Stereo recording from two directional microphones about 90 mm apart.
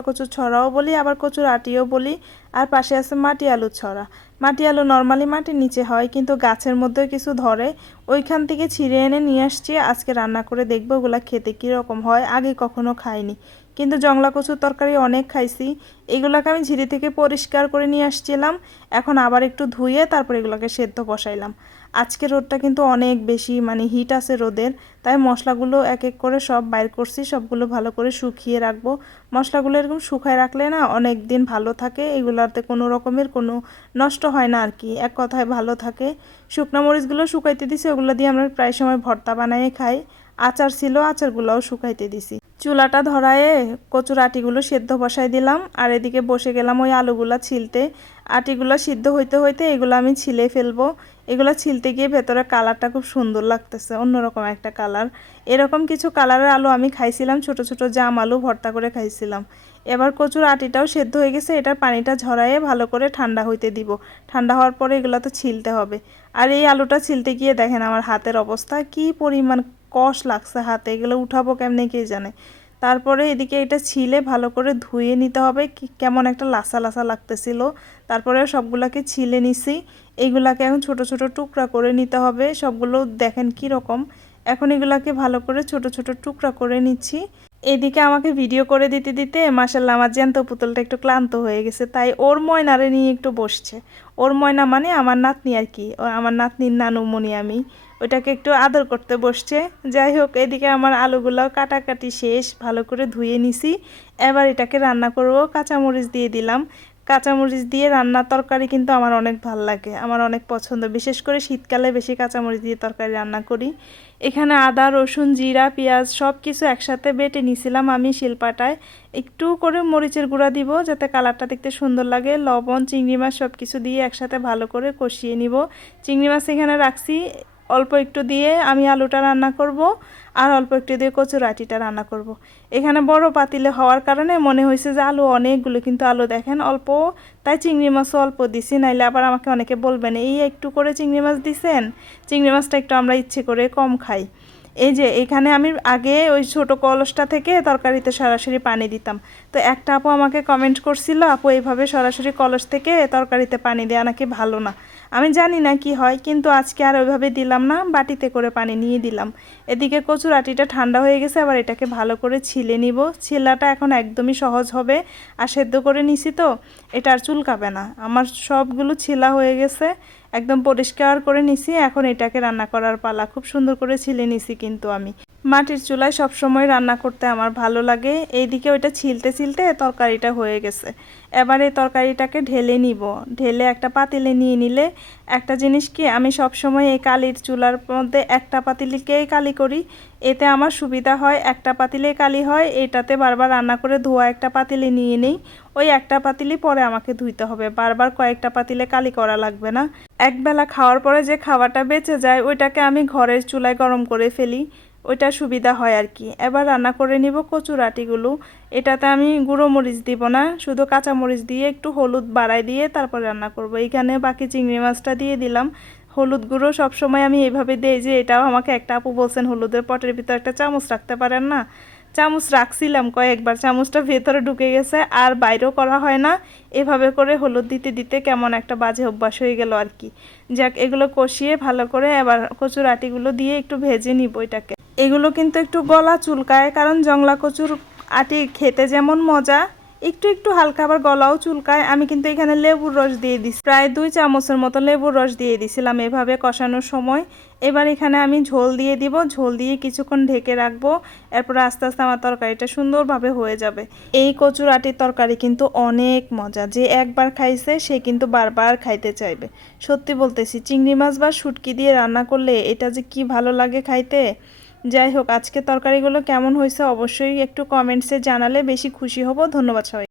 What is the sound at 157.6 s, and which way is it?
Speech, 20° left (ahead or behind).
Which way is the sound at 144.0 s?
30° left (ahead or behind).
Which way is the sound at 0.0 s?
30° left (ahead or behind).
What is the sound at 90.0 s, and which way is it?
A woman's voice, 30° left (ahead or behind).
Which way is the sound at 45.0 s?
35° left (ahead or behind).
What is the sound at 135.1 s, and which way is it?
Speech, 20° left (ahead or behind).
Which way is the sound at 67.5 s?
35° left (ahead or behind).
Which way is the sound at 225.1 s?
20° left (ahead or behind).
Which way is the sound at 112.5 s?
35° left (ahead or behind).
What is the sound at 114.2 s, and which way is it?
A woman's voice, 15° left (ahead or behind).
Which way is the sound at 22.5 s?
40° left (ahead or behind).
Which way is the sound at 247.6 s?
30° left (ahead or behind).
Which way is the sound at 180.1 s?
20° left (ahead or behind).